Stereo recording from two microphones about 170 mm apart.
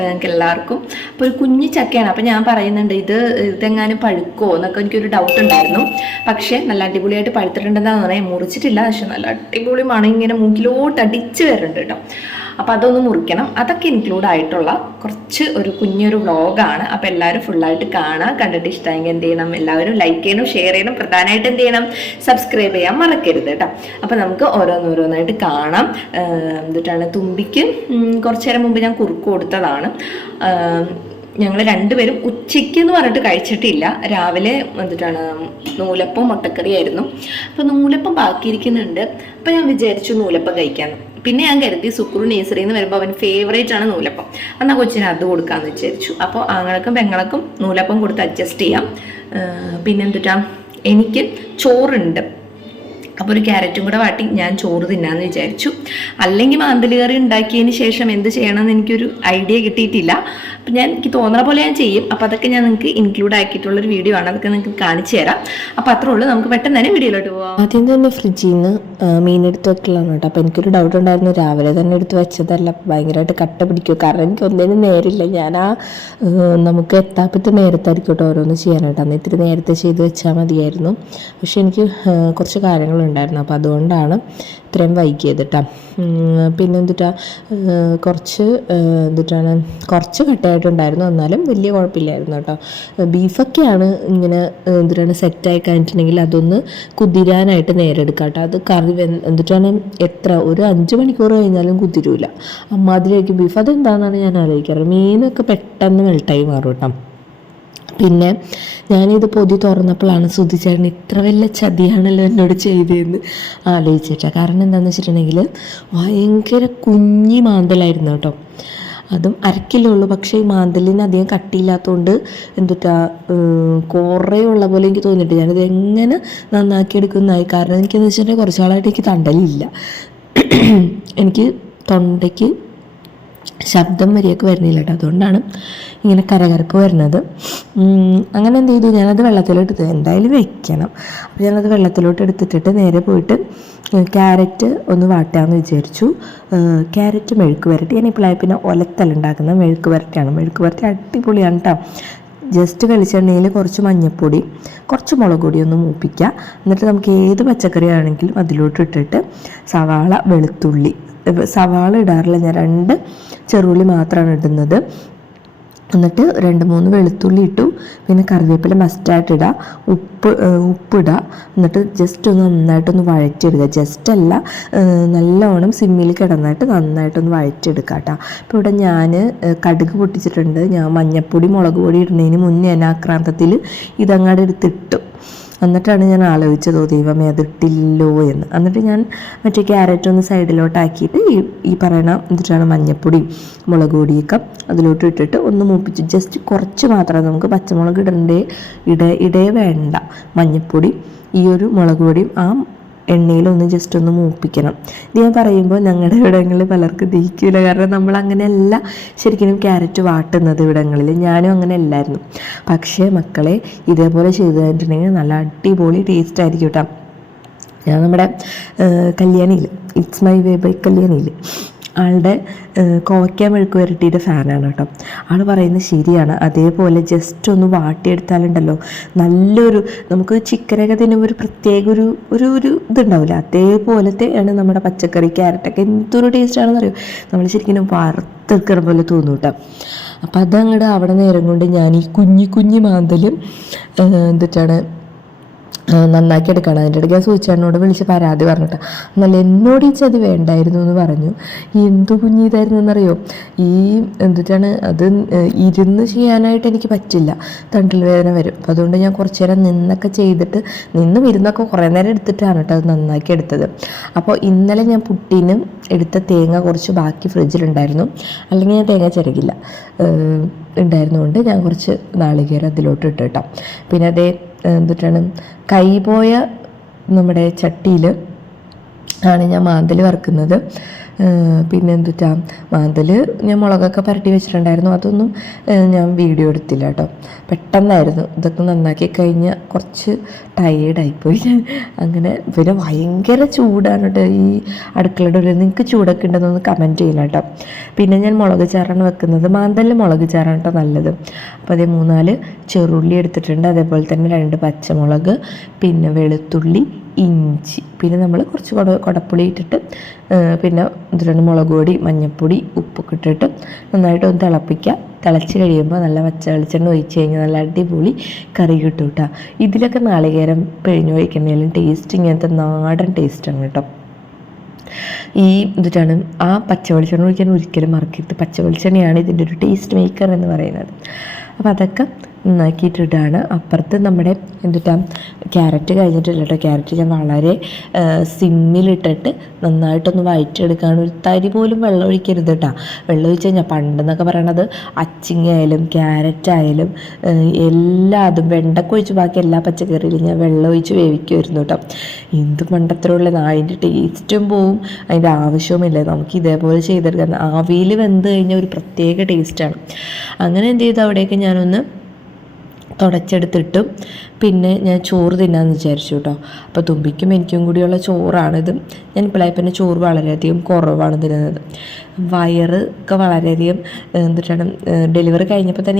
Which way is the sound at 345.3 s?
10° left (ahead or behind).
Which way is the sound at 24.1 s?
5° right (ahead or behind).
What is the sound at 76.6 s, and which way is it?
Speech, 20° left (ahead or behind).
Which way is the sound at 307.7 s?
10° left (ahead or behind).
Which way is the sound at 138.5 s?
20° left (ahead or behind).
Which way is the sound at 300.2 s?
10° left (ahead or behind).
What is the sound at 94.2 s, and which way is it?
A woman's voice, 20° left (ahead or behind).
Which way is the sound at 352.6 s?
Centre (ahead or behind).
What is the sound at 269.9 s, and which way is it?
A woman's voice, 15° left (ahead or behind).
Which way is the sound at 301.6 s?
5° left (ahead or behind).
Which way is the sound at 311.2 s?
5° left (ahead or behind).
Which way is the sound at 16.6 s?
Centre (ahead or behind).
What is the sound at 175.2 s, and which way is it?
A woman's voice, 20° left (ahead or behind).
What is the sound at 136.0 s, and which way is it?
A woman's voice, 10° left (ahead or behind).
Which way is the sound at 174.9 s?
5° right (ahead or behind).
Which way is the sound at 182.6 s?
15° left (ahead or behind).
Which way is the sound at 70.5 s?
20° left (ahead or behind).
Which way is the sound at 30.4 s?
5° right (ahead or behind).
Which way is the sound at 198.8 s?
15° left (ahead or behind).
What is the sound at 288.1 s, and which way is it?
Speech, 5° right (ahead or behind).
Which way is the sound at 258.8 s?
10° right (ahead or behind).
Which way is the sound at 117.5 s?
25° left (ahead or behind).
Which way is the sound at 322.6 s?
15° right (ahead or behind).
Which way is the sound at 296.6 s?
10° left (ahead or behind).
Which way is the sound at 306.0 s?
5° left (ahead or behind).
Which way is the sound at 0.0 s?
Centre (ahead or behind).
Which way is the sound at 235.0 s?
10° left (ahead or behind).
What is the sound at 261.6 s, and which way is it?
A woman's voice, 10° left (ahead or behind).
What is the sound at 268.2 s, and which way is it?
Speech, 25° left (ahead or behind).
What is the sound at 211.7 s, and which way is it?
A woman's voice, 10° left (ahead or behind).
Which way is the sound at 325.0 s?
5° left (ahead or behind).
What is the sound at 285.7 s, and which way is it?
A woman's voice, 15° left (ahead or behind).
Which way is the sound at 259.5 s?
5° right (ahead or behind).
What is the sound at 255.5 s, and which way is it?
Speech, 20° left (ahead or behind).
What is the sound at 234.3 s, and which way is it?
A woman's voice, 15° right (ahead or behind).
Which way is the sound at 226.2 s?
5° left (ahead or behind).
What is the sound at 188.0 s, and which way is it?
A woman's voice, 15° left (ahead or behind).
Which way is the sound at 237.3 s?
10° left (ahead or behind).